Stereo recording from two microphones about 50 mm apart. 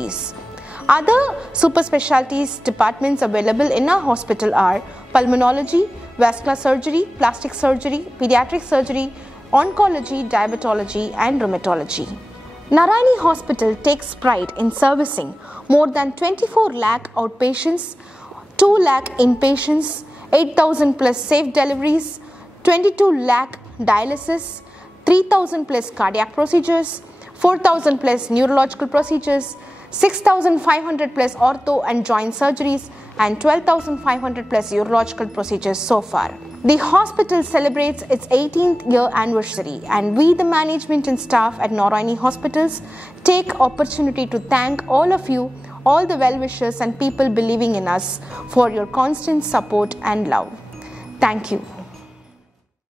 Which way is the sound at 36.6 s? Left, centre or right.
Right.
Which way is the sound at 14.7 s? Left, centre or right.
Right.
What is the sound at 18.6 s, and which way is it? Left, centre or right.
A woman's voice, right.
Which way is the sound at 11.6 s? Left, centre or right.
Centre.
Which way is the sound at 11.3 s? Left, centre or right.
Centre.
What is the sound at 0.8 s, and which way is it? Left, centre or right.
A woman's voice, right.